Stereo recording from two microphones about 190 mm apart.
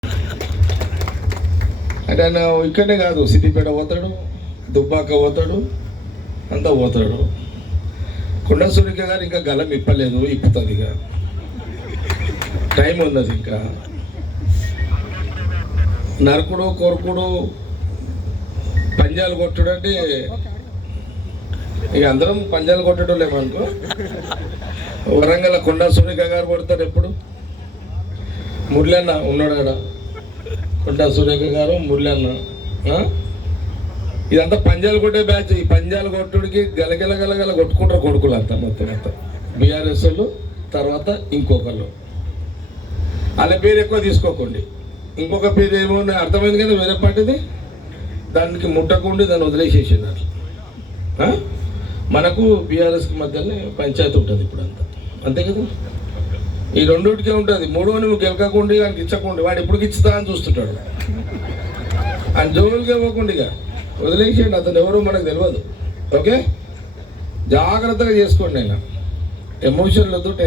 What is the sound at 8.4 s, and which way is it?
A man's voice, 55° right (ahead or behind).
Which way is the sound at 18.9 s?
55° right (ahead or behind).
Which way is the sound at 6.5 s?
55° right (ahead or behind).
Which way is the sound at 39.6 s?
55° right (ahead or behind).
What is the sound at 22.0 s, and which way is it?
A man's voice, 60° right (ahead or behind).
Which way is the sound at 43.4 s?
60° right (ahead or behind).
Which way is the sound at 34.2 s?
55° right (ahead or behind).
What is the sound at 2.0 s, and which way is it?
A man's voice, 55° right (ahead or behind).